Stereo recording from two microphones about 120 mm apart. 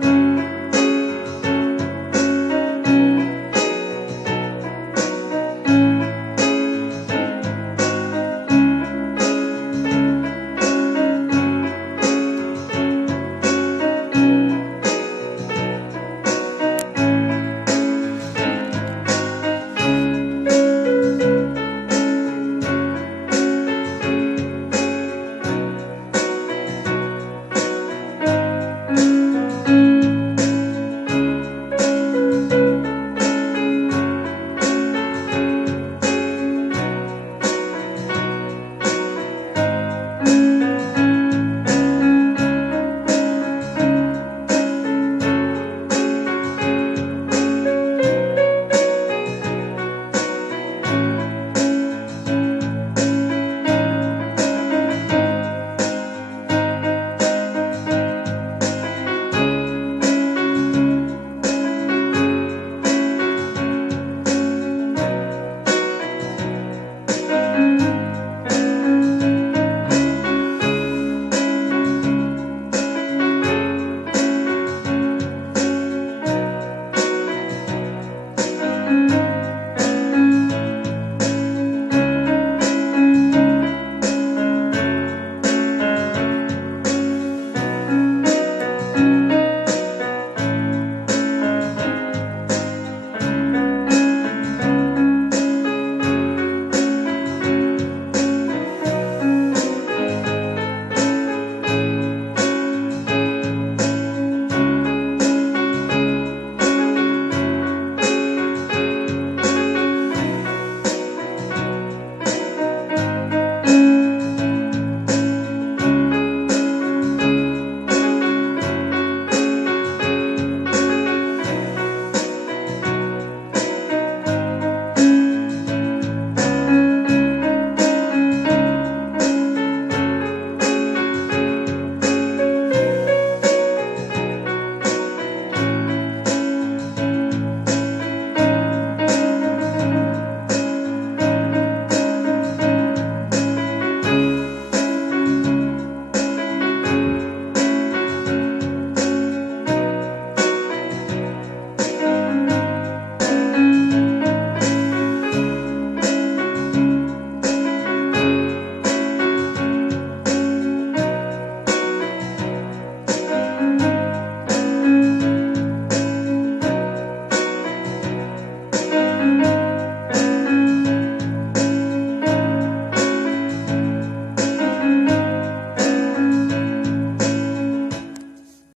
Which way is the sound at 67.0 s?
25° left (ahead or behind).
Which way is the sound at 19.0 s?
25° left (ahead or behind).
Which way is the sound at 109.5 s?
30° left (ahead or behind).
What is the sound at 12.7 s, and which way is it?
Music, 30° left (ahead or behind).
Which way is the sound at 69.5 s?
30° left (ahead or behind).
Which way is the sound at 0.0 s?
30° left (ahead or behind).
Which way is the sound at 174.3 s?
25° left (ahead or behind).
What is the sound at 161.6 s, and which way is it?
Music, 35° left (ahead or behind).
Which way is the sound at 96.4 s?
30° left (ahead or behind).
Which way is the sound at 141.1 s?
25° left (ahead or behind).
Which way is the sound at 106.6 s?
30° left (ahead or behind).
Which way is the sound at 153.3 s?
25° left (ahead or behind).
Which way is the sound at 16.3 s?
30° left (ahead or behind).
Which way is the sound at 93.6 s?
25° left (ahead or behind).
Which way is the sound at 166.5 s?
20° left (ahead or behind).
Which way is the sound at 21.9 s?
20° left (ahead or behind).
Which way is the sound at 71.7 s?
30° left (ahead or behind).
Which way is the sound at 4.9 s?
30° left (ahead or behind).